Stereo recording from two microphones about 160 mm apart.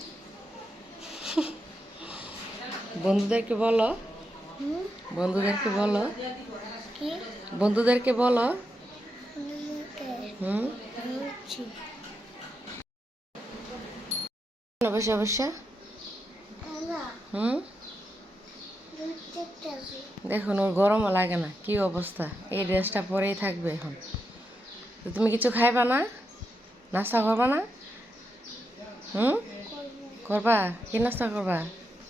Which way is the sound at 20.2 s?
10° right (ahead or behind).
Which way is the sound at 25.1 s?
10° right (ahead or behind).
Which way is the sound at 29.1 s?
10° right (ahead or behind).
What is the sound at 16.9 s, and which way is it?
Babbling, 10° right (ahead or behind).